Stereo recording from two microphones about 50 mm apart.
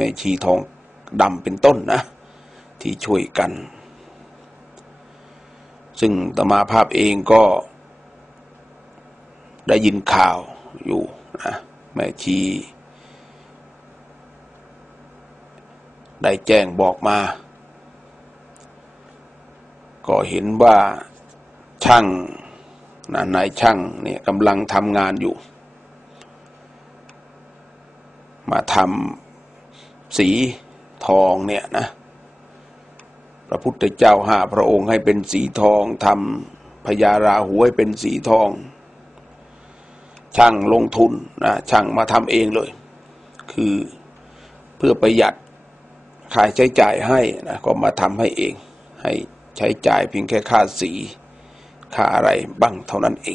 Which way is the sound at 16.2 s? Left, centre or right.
Centre.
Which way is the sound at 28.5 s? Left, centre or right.
Centre.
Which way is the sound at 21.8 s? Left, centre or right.
Centre.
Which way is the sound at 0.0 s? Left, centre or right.
Centre.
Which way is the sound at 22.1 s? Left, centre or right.
Centre.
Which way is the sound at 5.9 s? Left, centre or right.
Centre.